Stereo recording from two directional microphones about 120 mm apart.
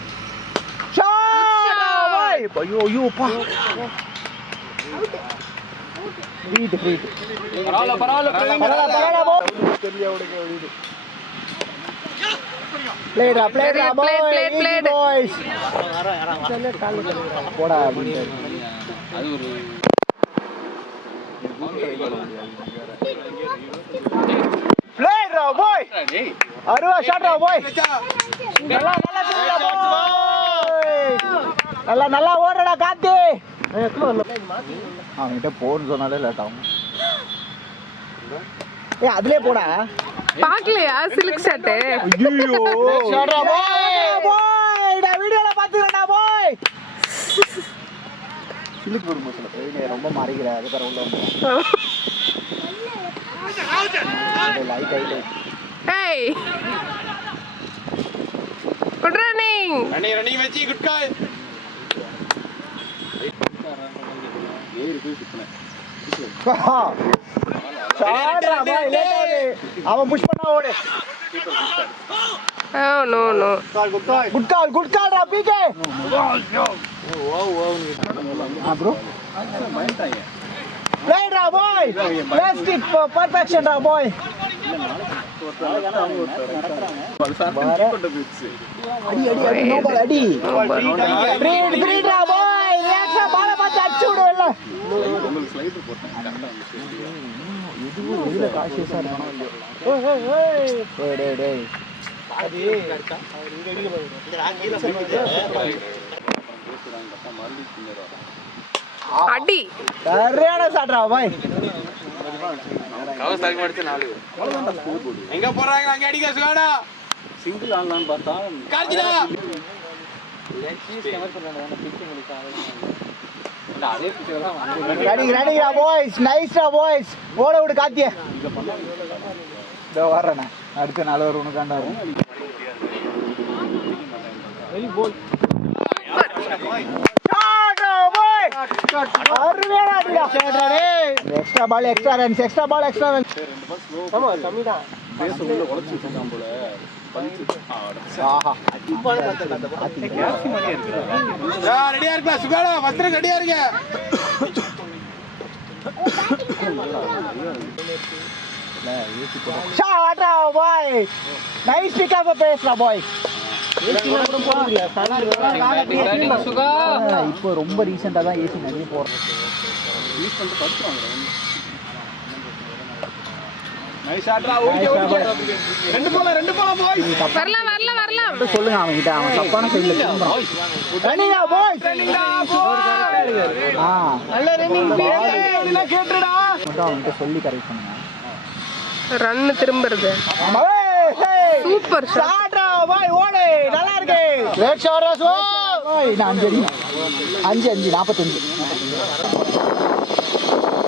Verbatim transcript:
ಅಯ್ಯೋ ಅಯ್ಯೋಪ್ಪ freight freight ಪರವಾಗಿಲ್ಲ ಪರವಾಗಿಲ್ಲ ಪರವಾಗಿಲ್ಲ Play da, play da, boy. Play, play, play, boys. போடா. அது ஒரு Play da, boy. அருவா ஷாட் டா, boy. நல்லா நல்லா பிடிடா, boy. நல்லா நல்லா ஓடுடா காத்தி. அவன்கிட்ட போன்னு சொன்னாலே லேட் ஆகும். ஏய் அதுலயே போடா. பாக்கலையா சில்க் ஷர்ட் ஐயோ ஷாட்ரா பாய் பாய் டா வீடியோல பாத்துடா பாய் சில்க் ஒரு மசல நீ ரொம்ப மாறிக்கிற அது பாரு உள்ள வந்து லைட் லைட் ஏய் குட் ரன்னிங் ரன்னிங் ரன்னிங் வெச்சி குட் கால் ஏய் இருக்கு சுத்தல ஷாட்ரா பாய் லேட் அவன் புஷ் பண்ணா ஓடு oh no no call good call good call good call raw பீகே O O ah bro play raw bye let's it perfection ரா பாய் அடி அடி அடி நோ பால் அடி த்ரீ த்ரீ ரா பாய் ஏக்ஸா பால பாத்து அடிச்சு விடு இல்ல உங்களுக்கு ஸ்லைடர் போட்டேன் கரெக்ட்டா வந்து இது இதுல காஷியஸா இருக்கணும் ஓய் ஓய் ஓய் டேய் டேய் டேய் பாதி கரெக்ட்டா இங்க இங்க பாரு இங்க ஆங்கில போயிடுது பேசுறாங்க கரெக்ட்டா மறுபடி பின்னரா அடி சரியான ஷாட்ரா பாய் கவஸ் தாக்கி மாடிச்சு நாலு அவ்வளவுதான் ஸ்கோர் போடு எங்க போறாங்க அங்க அடிக்க சுகாடா சிங்கிள் ஆன்லான்னு பார்த்தா கார்த்திடா லென்ஸ் கவர் பண்ணறாங்க பிச்சிங் முடிச்சாங்க அதே பிச்சர் தான் வந்து ரெடி ரெடிடா பாய்ஸ் நைஸ்டா பாய்ஸ் ஓட விடு காத்தியே இங்க பண்ணா இதோ வரேனா அடுத்த நாள் வர உனக்கு காண்டா வரும் வெரி பால் ஷாட் பாய் அருமையா அடிடா ஷாட் டேய் எக்ஸ்ட்ரா பால் எக்ஸ்ட்ரா ரன்ஸ் எக்ஸ்ட்ரா பால் எக்ஸ்ட்ரா ரன்ஸ் ரெண்டு பால் ஸ்லோ ஆமா கம்மிதான் பேஸ் உள்ள உடைச்சு வச்சான் போல பஞ்ச் ஆஹா அடிப்பால கத்த கத்த கேட்சி மாதிரி இருக்கு யா ரெடியா இருக்கா சுகாடா வஸ்திர ரெடியா இருங்க ஷாட் பாய் நைஸ் பிக் அப் பேஸ்ரா பாய் ஏசில கூட போறீங்க பேட்டிங் சுகா இப்போ ரொம்ப ரீசன்ட்டா தான் ஏசி நிறைய போறாங்க யூஸ் பண்ணிட்டு படுறாங்க நைஸ் ஷாட்ரா ஓகே ஓகே ரெண்டு பால் ரெண்டு பால் பாய் வரலாம் வரலாம் வரலாம் சொல்லுங்க அவன் கிட்ட அவன் தப்பான சைடுல திரும்பறான் ரன்னிங்கா பாய் ரன்னிங்கா பாய் ஆ நல்ல ரன்னிங் இல்ல கேட்றடா மொத்தம் அவன்கிட்ட சொல்லி கரெக்ட் பண்ணுங்க ரன் திரும்பறது சூப்பர் ஷாட்ரா பாய் ஓடு நல்லா இருக்கு ரெட் ஷாட் ராசோ பாய் நான் அஞ்சு அஞ்சு அஞ்சு நாற்பத்தஞ்சு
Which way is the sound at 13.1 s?
40° right (ahead or behind).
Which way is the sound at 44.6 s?
35° right (ahead or behind).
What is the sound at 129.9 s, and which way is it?
Speech, 40° right (ahead or behind).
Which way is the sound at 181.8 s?
35° left (ahead or behind).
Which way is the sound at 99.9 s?
45° right (ahead or behind).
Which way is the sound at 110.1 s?
35° right (ahead or behind).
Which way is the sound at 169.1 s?
35° left (ahead or behind).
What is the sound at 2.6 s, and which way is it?
Speech, 5° left (ahead or behind).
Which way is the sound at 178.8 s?
15° left (ahead or behind).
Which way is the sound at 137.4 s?
15° right (ahead or behind).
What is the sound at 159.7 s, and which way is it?
Speech, 35° right (ahead or behind).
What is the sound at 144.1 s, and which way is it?
Speech, 45° right (ahead or behind).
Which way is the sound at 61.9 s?
45° left (ahead or behind).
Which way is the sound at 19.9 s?
40° right (ahead or behind).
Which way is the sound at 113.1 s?
5° left (ahead or behind).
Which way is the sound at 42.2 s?
30° right (ahead or behind).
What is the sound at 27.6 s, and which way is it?
Speech, 40° left (ahead or behind).